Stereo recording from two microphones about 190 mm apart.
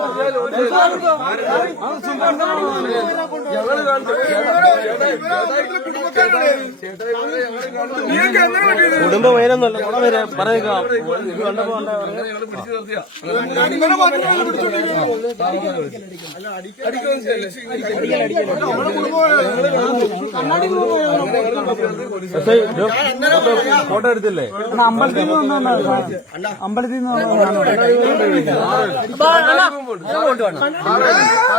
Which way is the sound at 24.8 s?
15° left (ahead or behind).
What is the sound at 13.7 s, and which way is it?
A man's voice, 35° left (ahead or behind).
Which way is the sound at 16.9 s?
55° left (ahead or behind).